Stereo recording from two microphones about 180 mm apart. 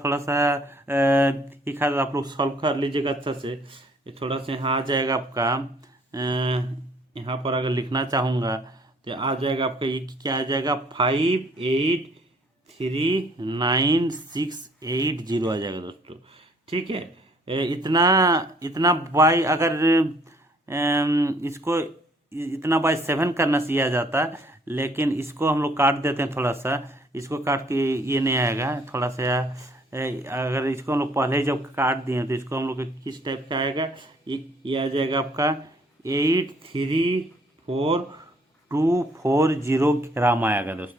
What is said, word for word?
थोड़ा सा दिखा दो, आप लोग सॉल्व कर लीजिएगा अच्छा से। ये थोड़ा सा यहाँ आ जाएगा आपका, यहाँ पर अगर लिखना चाहूँगा तो आ जाएगा आपका, ये क्या आ जाएगा, five eight three nine six eight zero आ जाएगा दोस्तों। ठीक है, इतना इतना बाई अगर इसको इतना बाई सेवन करना चाहिए आ जाता, लेकिन इसको हम लोग काट देते हैं थोड़ा सा, इसको काट के ये नहीं आएगा थोड़ा सा। अगर इसको हम लोग पहले जब काट दिए तो इसको हम लोग किस टाइप का आएगा, ये ये आ जाएगा आपका eight three four to four zero ग्राम आएगा दोस्तों।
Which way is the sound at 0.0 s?
15° right (ahead or behind).